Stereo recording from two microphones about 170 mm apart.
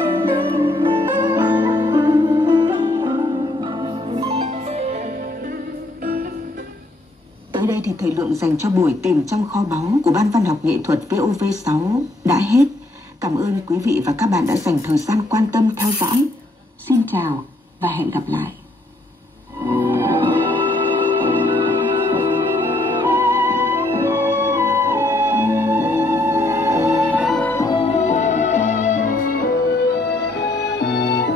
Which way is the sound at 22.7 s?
10° right (ahead or behind).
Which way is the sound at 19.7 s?
15° right (ahead or behind).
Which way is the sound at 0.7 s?
30° right (ahead or behind).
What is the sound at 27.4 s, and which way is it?
Music, 15° left (ahead or behind).